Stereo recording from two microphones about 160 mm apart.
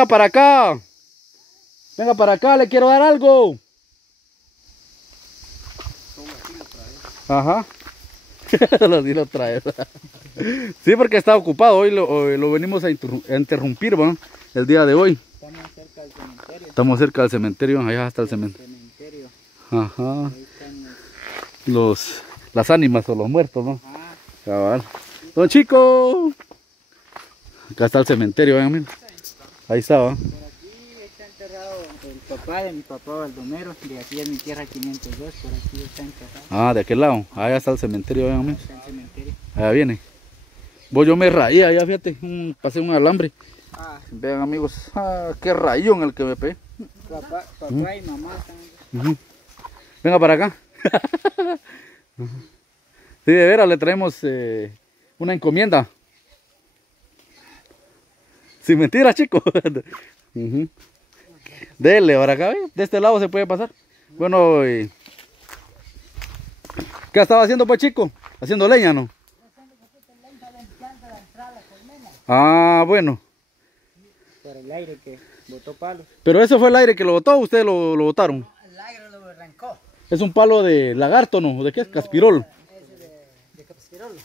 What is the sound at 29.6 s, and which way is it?
Speech, 15° right (ahead or behind).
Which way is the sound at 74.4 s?
25° right (ahead or behind).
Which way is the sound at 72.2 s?
20° left (ahead or behind).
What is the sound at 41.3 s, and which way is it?
Speech, 30° left (ahead or behind).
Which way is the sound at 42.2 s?
50° left (ahead or behind).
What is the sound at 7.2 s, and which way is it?
Speech, 15° left (ahead or behind).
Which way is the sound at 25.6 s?
25° left (ahead or behind).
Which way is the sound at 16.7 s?
20° left (ahead or behind).